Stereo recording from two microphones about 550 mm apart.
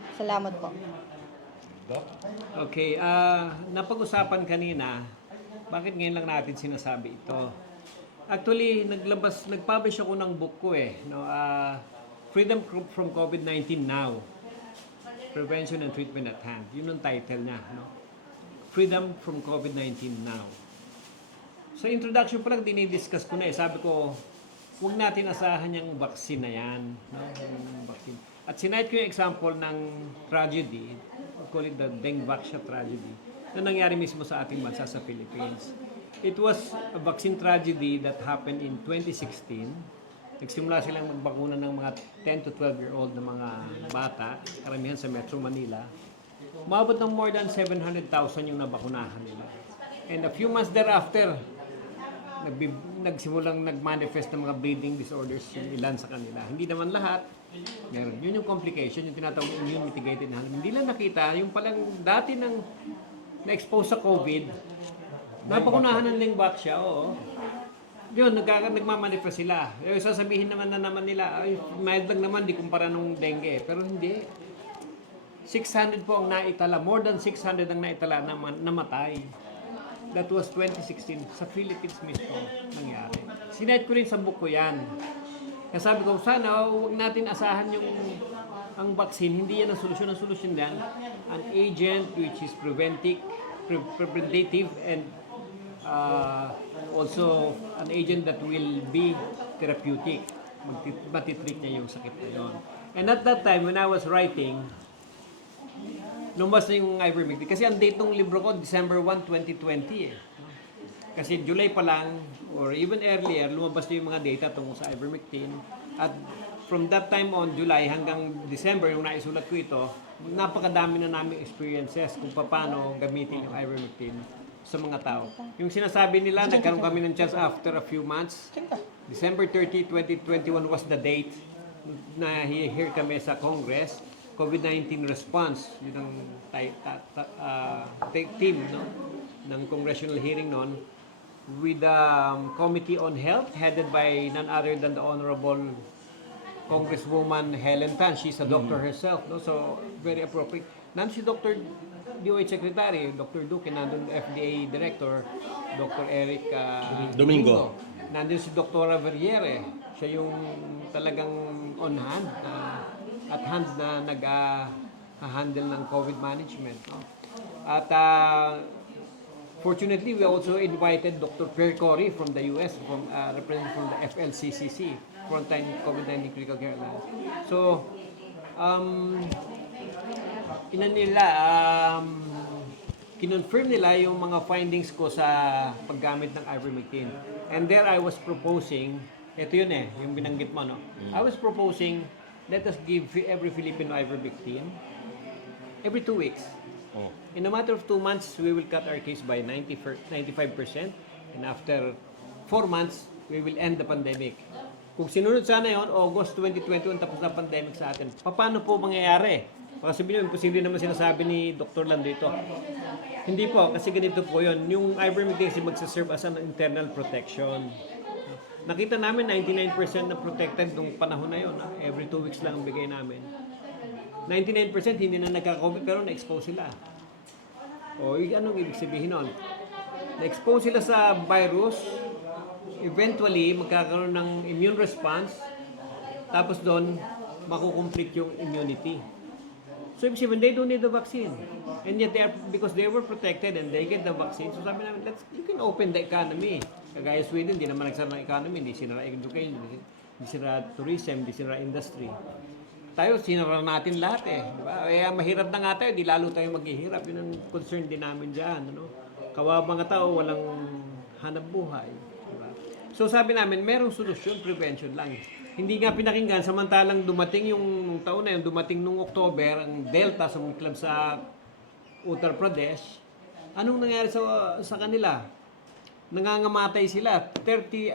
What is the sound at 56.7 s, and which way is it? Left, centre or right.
Speech, left.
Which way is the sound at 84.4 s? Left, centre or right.
Left.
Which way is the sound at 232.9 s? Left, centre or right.
Left.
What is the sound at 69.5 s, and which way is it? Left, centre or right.
A man's voice, left.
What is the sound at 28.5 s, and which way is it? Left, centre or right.
Speech, left.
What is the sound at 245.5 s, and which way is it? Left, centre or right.
Speech, left.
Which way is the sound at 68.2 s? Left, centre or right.
Left.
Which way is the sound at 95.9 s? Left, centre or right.
Left.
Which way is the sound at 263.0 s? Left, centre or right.
Left.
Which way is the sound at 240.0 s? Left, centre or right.
Left.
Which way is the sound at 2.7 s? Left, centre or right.
Left.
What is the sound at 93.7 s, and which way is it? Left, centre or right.
Speech, left.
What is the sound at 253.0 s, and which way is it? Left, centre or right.
Speech, left.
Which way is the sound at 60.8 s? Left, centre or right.
Left.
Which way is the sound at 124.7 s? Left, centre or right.
Left.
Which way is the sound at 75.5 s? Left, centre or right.
Left.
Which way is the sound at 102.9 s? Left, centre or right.
Left.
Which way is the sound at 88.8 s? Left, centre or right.
Left.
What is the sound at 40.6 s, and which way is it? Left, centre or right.
Speech, left.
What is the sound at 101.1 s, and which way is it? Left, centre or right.
Speech, left.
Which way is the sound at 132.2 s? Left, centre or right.
Left.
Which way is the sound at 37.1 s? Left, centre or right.
Left.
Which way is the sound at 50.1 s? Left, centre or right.
Left.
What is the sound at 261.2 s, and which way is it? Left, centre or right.
A man's voice, left.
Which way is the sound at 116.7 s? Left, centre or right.
Left.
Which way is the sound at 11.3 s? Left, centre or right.
Left.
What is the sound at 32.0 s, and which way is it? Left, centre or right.
Speech, left.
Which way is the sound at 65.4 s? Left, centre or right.
Left.